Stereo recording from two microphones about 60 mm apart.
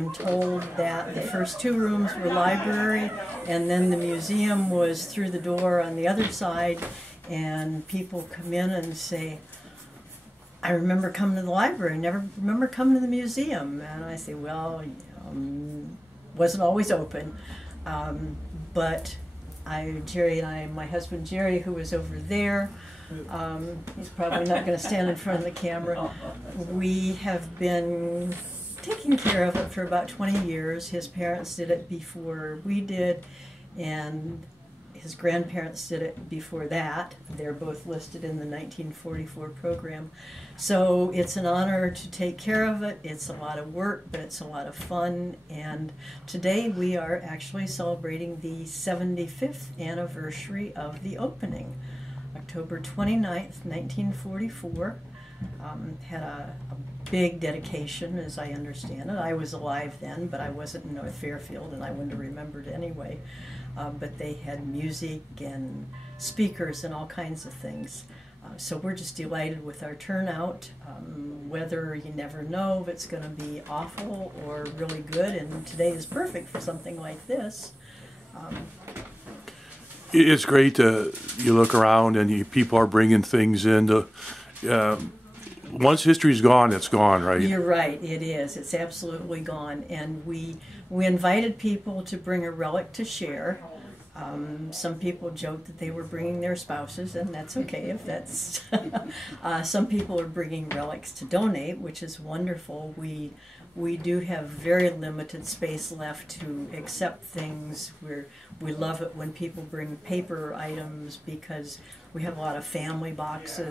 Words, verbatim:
I'm told that the first two rooms were library, and then the museum was through the door on the other side, and people come in and say, I remember coming to the library, never remember coming to the museum. And I say, well, um, wasn't always open, um, but I, Jerry and I, my husband Jerry, who was over there, um, he's probably not going to stand in front of the camera, we have been taking care of it for about twenty years. His parents did it before we did, and his grandparents did it before that. They're both listed in the nineteen forty-four program. So it's an honor to take care of it. It's a lot of work, but it's a lot of fun. And today we are actually celebrating the seventy-fifth anniversary of the opening. October twenty-ninth, nineteen forty-four. Um, had a, a big dedication, as I understand it. I was alive then, but I wasn't in North Fairfield, and I wouldn't have remembered anyway. Uh, but they had music and speakers and all kinds of things. Uh, so we're just delighted with our turnout. Um, whether you never know if it's going to be awful or really good, and today is perfect for something like this. Um, it's great. Uh, you look around and you, people are bringing things in to. Uh, Once history's gone, it's gone, right? You're right, it is. It's absolutely gone. And we we invited people to bring a relic to share. Um, some people joked that they were bringing their spouses, and that's okay if that's... uh, some people are bringing relics to donate, which is wonderful. We we do have very limited space left to accept things. We're, we love it when people bring paper items because we have a lot of family boxes.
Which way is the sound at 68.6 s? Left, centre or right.
Centre.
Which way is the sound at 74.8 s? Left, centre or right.
Centre.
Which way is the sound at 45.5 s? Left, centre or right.
Centre.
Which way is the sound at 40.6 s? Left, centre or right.
Centre.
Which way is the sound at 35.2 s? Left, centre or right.
Centre.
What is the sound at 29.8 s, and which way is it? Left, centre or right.
Speech, centre.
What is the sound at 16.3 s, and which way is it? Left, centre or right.
Speech, centre.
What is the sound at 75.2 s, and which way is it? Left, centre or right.
Speech, centre.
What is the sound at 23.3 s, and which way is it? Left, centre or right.
Speech, centre.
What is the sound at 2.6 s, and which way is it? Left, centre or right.
Speech, centre.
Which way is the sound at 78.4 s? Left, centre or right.
Right.